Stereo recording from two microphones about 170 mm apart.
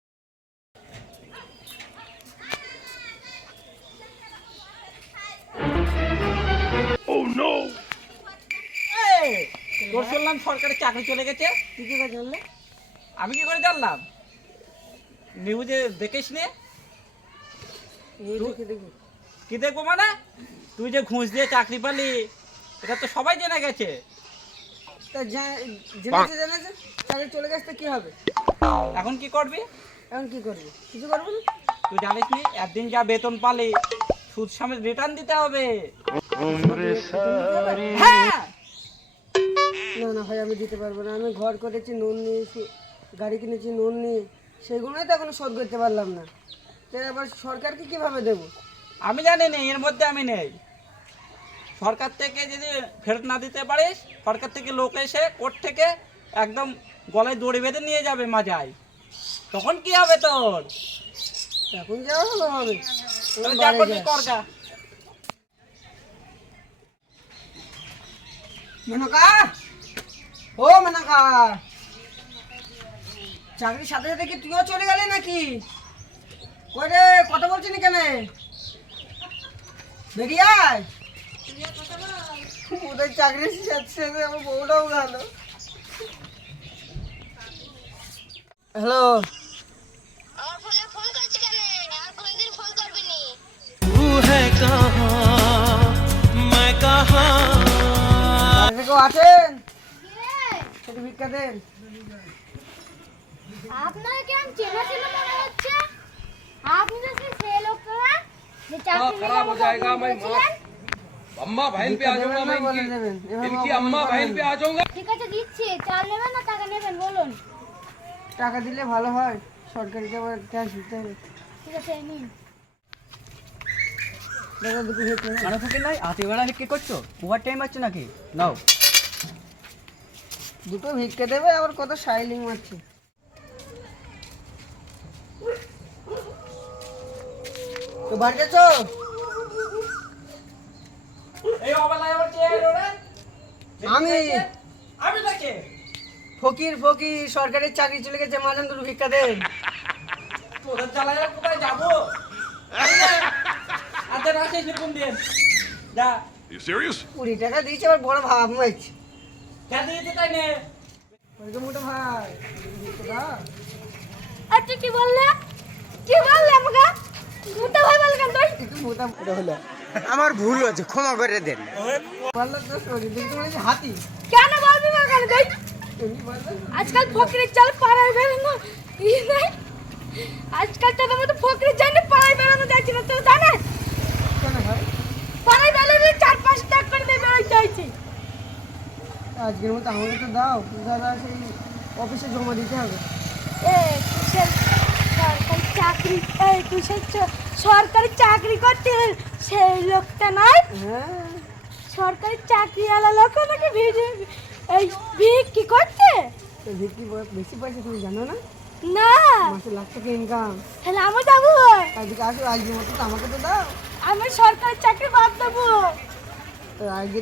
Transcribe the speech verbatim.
Oh no! Hey! তোর শুনলাম সরকারি চাকরি চলে গেছে, তুই কি করে জানলে? আমি কি করে জানলাম? নিউজে দেখিস নে? কি দেখবো মানে? তুই যে ঘুষ দিয়ে চাকরি পালি, এটা তো সবাই জেনে গেছে। তা জেনেছে জেনেছে চাকরি চলে গেছে কি হবে? এখন কি করবি? এখন কি করবি? কিছু করবি না। তুই জানিস নি একদিন যা বেতন পালি সুদ সমেত রিটার্ন দিতে হবে। হ্যাঁ। না না ভাই আমি দিতে পারবো না। আমি ঘর করেছি নুন নিয়ে, গাড়ি কিনেছি নুন নিয়ে, সেগুলোই তো এখনো শোধ করতে পারলাম না। তো এবার সরকারকে কিভাবে দেবো? আমি জানি না, এর মধ্যে আমি নেই। সরকার থেকে যদি ফেরত না দিতে পারিস, সরকার থেকে লোক এসে কোর্ট থেকে একদম গলায় দড়ি বেঁধে নিয়ে যাবে মাজায়। তখন কি হবে তোর? এখন যাওয়া ভালো হবে। যা করবি করগা। মেনকা, ও মেনকা, চাকরির সাথে সাথে কি তুইও চলে গেলি নাকি? কই রে, কথা বলছিস না কেন? বেরিয়ে আয়। ওদের চাকরি শেষে আমার বউটাও গেল। হ্যালো, আমার ফোনে ফোন করছিস কেন? আর কোনদিন ফোন করবি নি। তু है कहां मैं कहां? আরে কেউ আছেন? সেটা ভিক্ষা দেন। আপনাকে কেন চেনা চেনা মনে হচ্ছে? আপনি তো সেই লোকটা না যে চাকরি खराब हो जाएगा। मैं अम्मा बहन पे आ जाऊंगा। मैं इनकी इनकी अम्मा बहन पे आ जाऊंगा। ঠিক আছে দিচ্ছি। চাল নেবেন না টাকা নেবেন বলুন? টাকা দিলে ভালো হয়, সরকারকে আবার ক্যাশ দিতে হবে। ঠিক আছে নিন। দাদা দুটো হেড না। আরে ফকির নাই, আতে বেলা কি করছো? ওভার টাইম আছে নাকি? নাও। দুটো ভিক্ষা দেবে, আবার কত শাইলিং মারছে। তো বাড়ি যাচ্ছ? এই অবলায় আবার কে এলো রে? আমি। আমি নাকি? ফকির ফকির, সরকারি চাকরি চলে গেছে, মাঝান দুটো ভিক্ষা দেন। তোদের চালায় কোথায় যাবো? আতে রাখে সেরকম দেন। যা। You serious? কুড়ি টাকা দিয়েছে, আবার বড় ভাব মাইছে। কে দিয়েছে তাই নে? ওই তো মোটা ভাই। ভিক্ষা। আচ্ছা কি বললে? কি বললে আমাকে? মোটা ভাই বল কেন তুই? একটু মোটা এটা হলো। আমার ভুল হয়েছে, ক্ষমা করে দেন। বললে তো সরি, দেখতে মানে হাতি। কেন বলবি না কেন তুই? আজকাল ফকিরের চাল পাড়ায় বেরোনো ই নাই। আজকাল তো আমরা তো ফকিরের জন্য পাড়ায় বেরোনো যাচ্ছি না, তো জানেন কেন ভাই? পাড়ায় বেরোলে চার পাঁচ টাকা করে দিয়ে বেরোতে হয়েছে। আজকের মতো আমাকে তো দাও, দাদা সেই অফিসে জমা দিতে হবে। এ তুই সরকারি চাকরি, এই তুই সরকারি চাকরি করতে সেই লোকটা নয়? হ্যাঁ সরকারি চাকরিওয়ালা লোক নাকি ভিডিও এই ভিক্ষি করতে? ভিক্ষি বেশি পয়সা তুমি জানো না? না, মাসে লাখ টাকা ইনকাম। তাহলে আমি যাবো? আজকে আসো, আজকের মতো আমাকে তো দাও। আমি সরকারি চাকরি বাদ দেবো। আজকে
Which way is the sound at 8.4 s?
Centre (ahead or behind).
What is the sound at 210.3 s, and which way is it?
Speech, centre (ahead or behind).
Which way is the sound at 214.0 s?
5° left (ahead or behind).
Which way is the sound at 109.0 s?
Centre (ahead or behind).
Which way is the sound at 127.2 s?
15° left (ahead or behind).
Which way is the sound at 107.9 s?
20° right (ahead or behind).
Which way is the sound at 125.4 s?
10° right (ahead or behind).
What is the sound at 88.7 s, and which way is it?
Speech, 5° right (ahead or behind).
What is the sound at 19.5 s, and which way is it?
Speech, 10° left (ahead or behind).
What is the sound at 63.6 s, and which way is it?
Speech, 5° left (ahead or behind).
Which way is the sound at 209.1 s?
10° left (ahead or behind).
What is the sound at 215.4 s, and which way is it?
A child's voice, 30° left (ahead or behind).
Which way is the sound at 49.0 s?
15° left (ahead or behind).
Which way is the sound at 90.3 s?
5° left (ahead or behind).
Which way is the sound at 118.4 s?
Centre (ahead or behind).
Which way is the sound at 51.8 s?
15° left (ahead or behind).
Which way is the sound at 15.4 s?
15° left (ahead or behind).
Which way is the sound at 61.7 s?
15° right (ahead or behind).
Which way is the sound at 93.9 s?
Centre (ahead or behind).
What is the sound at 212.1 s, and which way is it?
Speech, 15° right (ahead or behind).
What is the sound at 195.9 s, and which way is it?
Vehicle, 40° left (ahead or behind).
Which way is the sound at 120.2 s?
Centre (ahead or behind).